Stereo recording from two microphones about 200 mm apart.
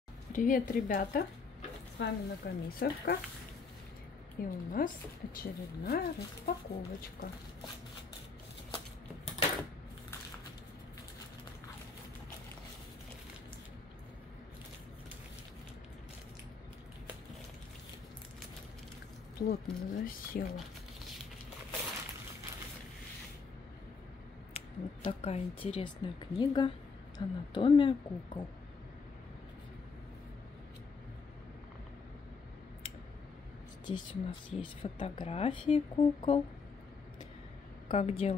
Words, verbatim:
Привет, ребята! С вами Накамисовка. И у нас очередная распаковочка. Плотно засела. Вот такая интересная книга «Анатомия кукол». Здесь у нас есть фотографии кукол, как делать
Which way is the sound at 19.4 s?
50° left (ahead or behind).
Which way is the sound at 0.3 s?
40° left (ahead or behind).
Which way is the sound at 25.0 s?
30° left (ahead or behind).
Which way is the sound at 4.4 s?
45° left (ahead or behind).